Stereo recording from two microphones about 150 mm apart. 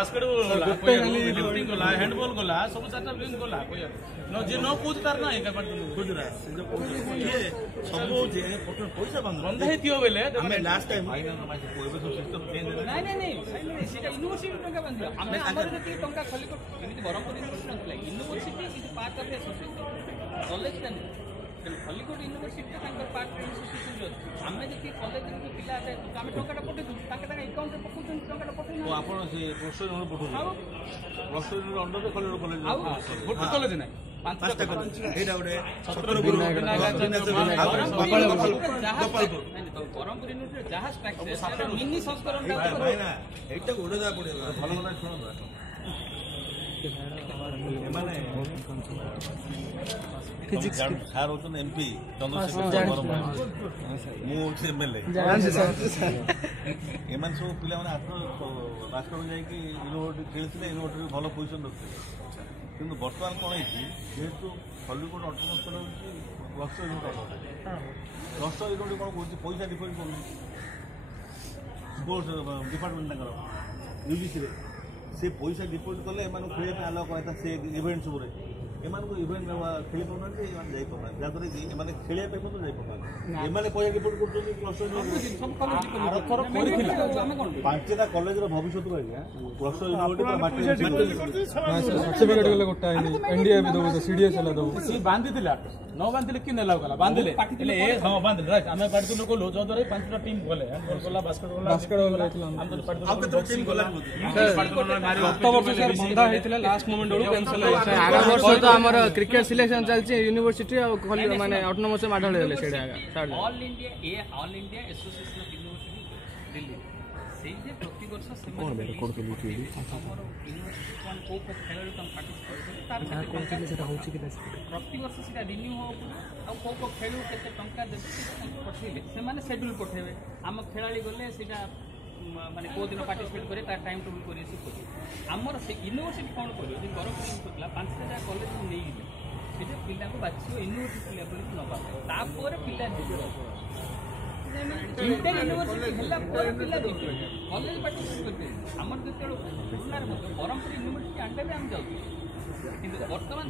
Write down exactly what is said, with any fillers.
basket lifting गला handball गला सब चारटा गेम गला न जे न कूद तार ना एका पार्ट गुजरा से जो ये सब जे फोटो पैसा बंद बंद हे दियो बेले हमें लास्ट टाइम फाइनल में कोई भी सिस्टम चेंज नहीं नहीं नहीं सीधा यूनिवर्सिटी टंका बंद हमें हमर जति टंका खाली को एमिति Barampur university नथला university is part of association college का खलिकोट यूनिवर्सिटी तांकर पार्ट एसोसिएशन जो हमें जति कॉलेज रे पिला आते हमें टंकाटा पठे दु ताके ताके अकाउंट रे पकुछन टंकाटा पठे ओ आपण से प्रोफेसर नंबर पठो प्रोफेसर अंडर रे खलिकोट कॉलेज गोटे कॉलेज नै पांचटा कॉलेज एटा गोटे छत्रपुर गोपालपुर बरमपुर यूनिवर्सिटी जहाज स्ट्रक्चर मिनी संस्करण ता एटा गोडे जा पड़े भलो भलो सुनो एमाने फिजिक्स सार होतन एमपी चंद्रशेखर बरम मु एमएलए एमान सब पिला माने आत्म राष्ट्र जाई कि यूनिवर्सिटी खेलथिले यूनिवर्सिटी भलो पोजीशन रखथिले किंतु वर्तमान कोन है जेतु खलिकोट ऑटोनॉमस होची क्लस्टर यूनिवर्सिटी क्लस्टर यूनिवर्सिटी कोन कोची पैसा डिफरेंट कोन स्पोर्ट्स डिपार्टमेंट नगर यूजीसी रे से पैसा डिपोजिट कले एमान खेले पे आलो कहता से इवेंट सब रे एमान को इवेंट खेली पड़ना एमान जाई पड़ना जातरे कि एमान खेले पे तो जाई पड़ना एमान पैसा डिपोजिट करछन क्लस्टर आरथर करिथिला पांचटा कॉलेज रो भविष्य तो आइया क्लस्टर यूनिवर्सिटी माटी सर्टिफिकेट गले गोटा एनडीए भी दो सीडीएस हला दो सी बांधिथिला न बांधिले कि नेला गला बांधिले એટલે એ હા બાંધિલે રાઈટ અમે પાર્ટી નો કોલો જો દરે પાંચটা ટીમ ગલે ગોલા બાસ્કેટ ગોલા બાસ્કેટ ગોલા हम तो पार्टी अब तो टीम गला पार्टी कोन मारी गत वर्ष सर बंधा हेतिला लास्ट मोमेंट ओलो कैंसिल है आगा वर्ष तो हमर क्रिकेट सिलेक्शन चलछि यूनिवर्सिटी और माने ऑटोनॉमस माढळ हेले सेडा आगा all India A all India association of university Delhi सेही जे प्रति वर्ष से कोन बे रिकॉर्ड कलु थी हमर यूनिवर्सिटी कोन को खेलर कम पार्टिसिपेट तार से कोन सेटा होछि कि प्रति वर्ष सेटा रिन्यू हो आ को को खेलु केते टंका देबे पठेले से माने शेड्यूल पठेबे हम खेलाड़ी गले सेटा माने को दिन पार्टिसिपेट करे तार टाइम टेबल करे से कोछि हमर से यूनिवर्सिटी कोन करियो जे बरफ टीम कोतला पांचटा कॉलेज में नै गेले सेटा पिला को बाछियो यूनिवर्सिटी लेवल को नबा तापर पिला दिबे इंटर यूनिवर्सिटी हल्ला पर पिला दिबे कॉलेज पार्टिसिपेट करे हमर जते बरमपुर यूनिवर्सिटी अंडर में हम जाउ किंतु वर्तमान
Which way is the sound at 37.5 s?
5° right (ahead or behind).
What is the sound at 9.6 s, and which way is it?
A man's voice, 10° right (ahead or behind).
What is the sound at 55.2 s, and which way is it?
A man's voice, 15° right (ahead or behind).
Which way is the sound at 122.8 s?
10° left (ahead or behind).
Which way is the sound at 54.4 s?
30° right (ahead or behind).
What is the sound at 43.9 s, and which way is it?
A man's voice, 15° right (ahead or behind).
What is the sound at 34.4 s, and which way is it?
A man's voice, 15° right (ahead or behind).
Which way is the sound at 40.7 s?
10° left (ahead or behind).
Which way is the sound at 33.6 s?
Centre (ahead or behind).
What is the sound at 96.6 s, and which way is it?
A man's voice, centre (ahead or behind).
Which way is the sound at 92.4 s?
5° left (ahead or behind).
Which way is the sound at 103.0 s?
15° right (ahead or behind).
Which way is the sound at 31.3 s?
25° right (ahead or behind).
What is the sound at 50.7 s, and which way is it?
A man's voice, 40° right (ahead or behind).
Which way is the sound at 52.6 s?
10° right (ahead or behind).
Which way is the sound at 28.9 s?
30° right (ahead or behind).